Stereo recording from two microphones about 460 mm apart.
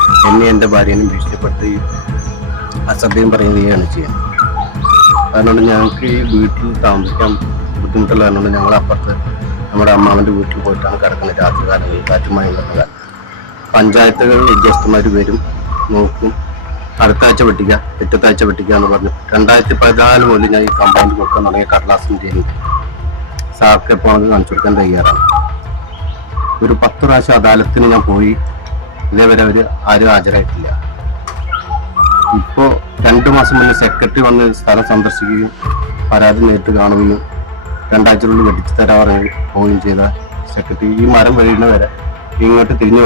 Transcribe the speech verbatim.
എന്നെ എൻ്റെ ഭാര്യനെ ഭീഷണിപ്പെടുത്തുകയും അസഭ്യം പറയുകയാണ് ചെയ്യുന്നത്. അതുകൊണ്ട് ഞങ്ങൾക്ക് ഈ വീട്ടിൽ താമസിക്കാൻ ബുദ്ധിമുട്ടുള്ളതുകൊണ്ട് ഞങ്ങൾ അപ്പുറത്ത് നമ്മുടെ അമ്മാവൻ്റെ വീട്ടിൽ പോയിട്ടാണ് കിടക്കുന്നത്. രാത്രി കാലങ്ങളിൽ കാറ്റുമായി കിടക്കുക. പഞ്ചായത്തുകളിൽ ഉദ്യോഗസ്ഥന്മാർ വരും, നോക്കും, അടുത്ത ആഴ്ച വെട്ടിക്കുക, പിറ്റത്താഴ്ച വെട്ടിക്കുക എന്ന് പറഞ്ഞു. രണ്ടായിരത്തി പതിനാല് മുതൽ ഞാൻ ഈ കംപ്ലൈൻറ്റ് കൊടുക്കാൻ തുടങ്ങിയ കടലാസിൻ്റെ സാർക്ക് എപ്പോൾ നമുക്ക് കാണിച്ചു കൊടുക്കാൻ തയ്യാറാണ്. ഒരു പത്ത് പ്രാവശ്യം അദാലത്തിന് ഞാൻ പോയി, ഇതേവരെ അവർ ആരും ഹാജരായിട്ടില്ല. ഇപ്പോൾ രണ്ടു മാസം മുന്നേ സെക്രട്ടറി വന്ന് സ്ഥലം സന്ദർശിക്കുകയും പരാതി നേരിട്ട് കാണുകയും രണ്ടാഴ്ചക്കുള്ളിൽ വെട്ടിച്ചു തരാൻ പറയുകയും പോവുകയും ചെയ്ത സെക്രട്ടറി ഈ മരം വഴിയുന്ന വരെ ഇങ്ങോട്ട് തിരിഞ്ഞു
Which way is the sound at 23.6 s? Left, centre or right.
Right.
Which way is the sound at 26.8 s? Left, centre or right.
Right.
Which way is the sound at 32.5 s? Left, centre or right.
Right.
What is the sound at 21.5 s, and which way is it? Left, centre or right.
Speech, right.